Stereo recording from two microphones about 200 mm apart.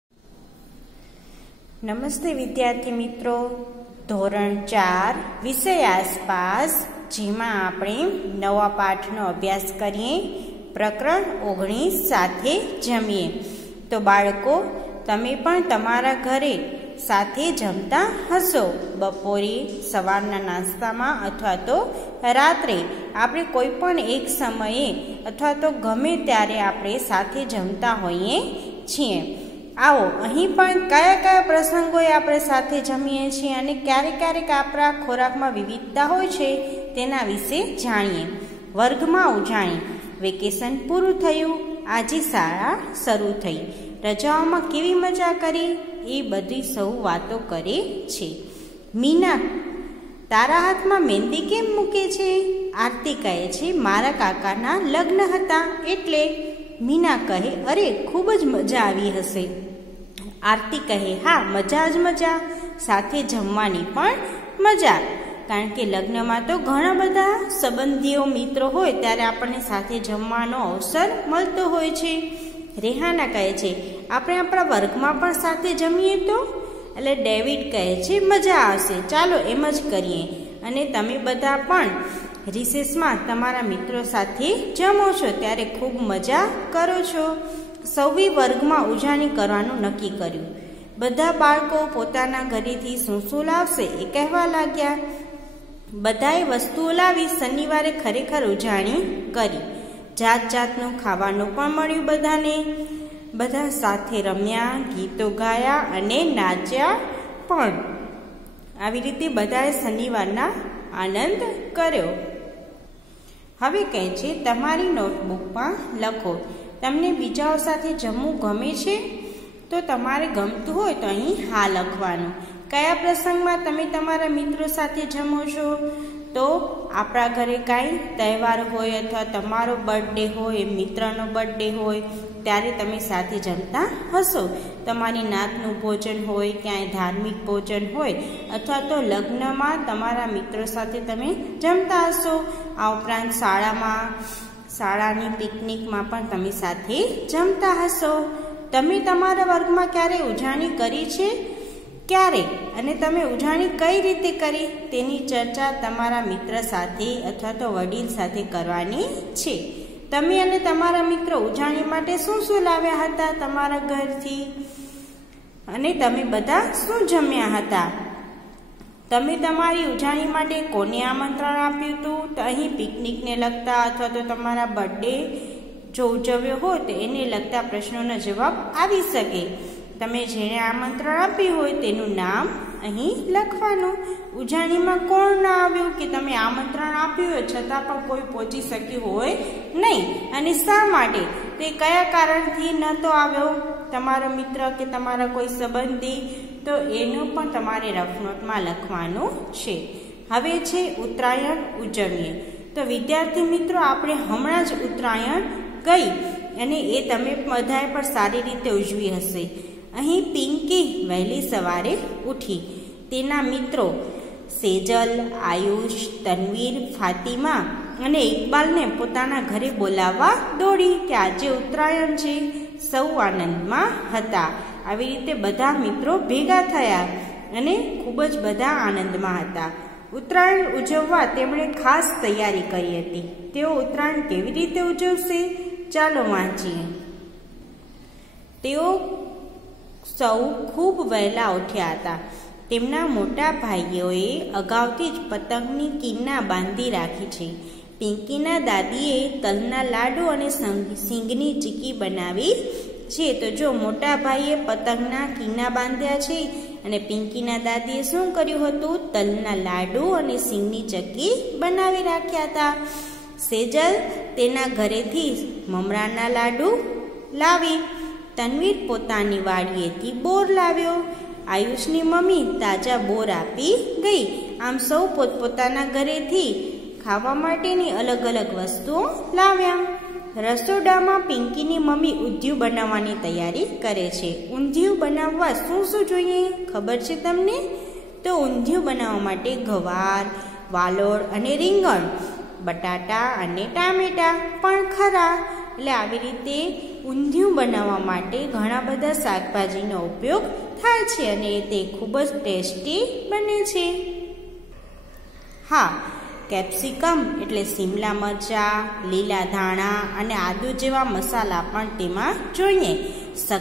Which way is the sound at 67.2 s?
Centre (ahead or behind).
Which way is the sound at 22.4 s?
Centre (ahead or behind).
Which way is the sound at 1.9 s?
Centre (ahead or behind).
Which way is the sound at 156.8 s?
Centre (ahead or behind).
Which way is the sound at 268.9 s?
Centre (ahead or behind).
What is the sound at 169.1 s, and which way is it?
A woman's voice, centre (ahead or behind).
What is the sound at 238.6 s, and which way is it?
A woman's voice, centre (ahead or behind).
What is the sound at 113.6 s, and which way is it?
A woman's voice, centre (ahead or behind).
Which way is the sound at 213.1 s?
Centre (ahead or behind).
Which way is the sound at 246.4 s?
Centre (ahead or behind).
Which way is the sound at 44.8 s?
Centre (ahead or behind).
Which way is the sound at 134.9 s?
Centre (ahead or behind).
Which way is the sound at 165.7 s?
Centre (ahead or behind).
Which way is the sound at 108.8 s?
Centre (ahead or behind).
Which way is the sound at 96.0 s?
Centre (ahead or behind).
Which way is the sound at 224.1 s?
5° right (ahead or behind).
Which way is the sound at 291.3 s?
Centre (ahead or behind).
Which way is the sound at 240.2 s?
Centre (ahead or behind).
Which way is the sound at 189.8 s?
Centre (ahead or behind).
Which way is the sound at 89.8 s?
Centre (ahead or behind).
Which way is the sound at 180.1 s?
Centre (ahead or behind).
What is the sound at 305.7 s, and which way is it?
A woman's voice, centre (ahead or behind).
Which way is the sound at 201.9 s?
Centre (ahead or behind).